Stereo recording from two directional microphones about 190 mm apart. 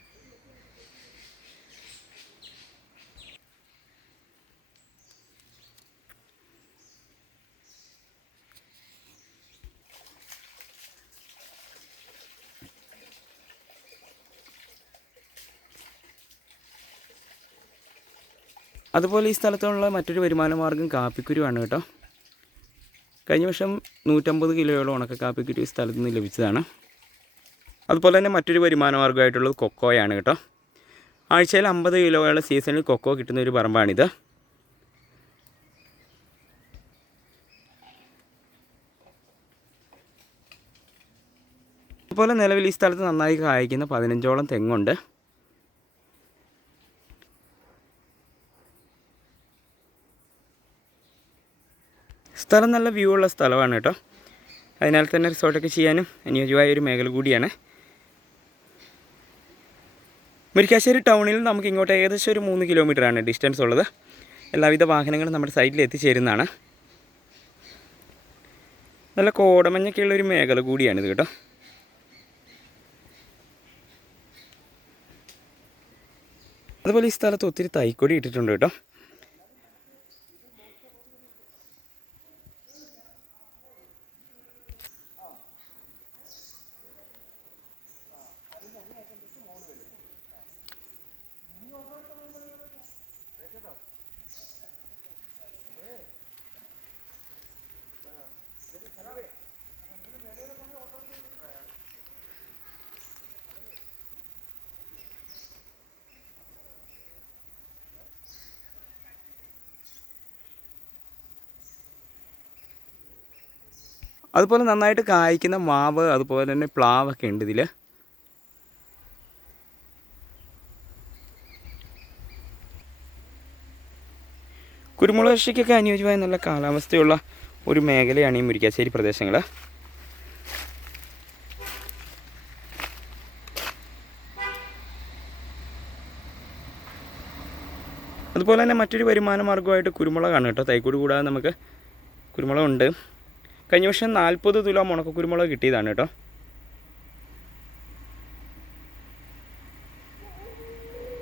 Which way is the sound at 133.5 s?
Centre (ahead or behind).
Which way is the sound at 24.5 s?
Centre (ahead or behind).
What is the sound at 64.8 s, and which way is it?
Speech, 10° right (ahead or behind).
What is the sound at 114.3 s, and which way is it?
Speech, 5° right (ahead or behind).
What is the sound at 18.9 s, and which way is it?
Speech, 5° left (ahead or behind).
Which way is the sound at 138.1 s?
Centre (ahead or behind).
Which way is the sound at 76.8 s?
Centre (ahead or behind).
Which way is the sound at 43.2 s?
Centre (ahead or behind).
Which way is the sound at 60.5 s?
10° right (ahead or behind).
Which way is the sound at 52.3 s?
Centre (ahead or behind).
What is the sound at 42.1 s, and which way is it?
Speech, centre (ahead or behind).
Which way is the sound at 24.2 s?
15° left (ahead or behind).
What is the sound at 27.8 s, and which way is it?
Speech, centre (ahead or behind).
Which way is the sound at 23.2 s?
Centre (ahead or behind).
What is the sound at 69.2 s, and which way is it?
Speech, 10° right (ahead or behind).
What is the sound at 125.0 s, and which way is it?
Speech, 5° right (ahead or behind).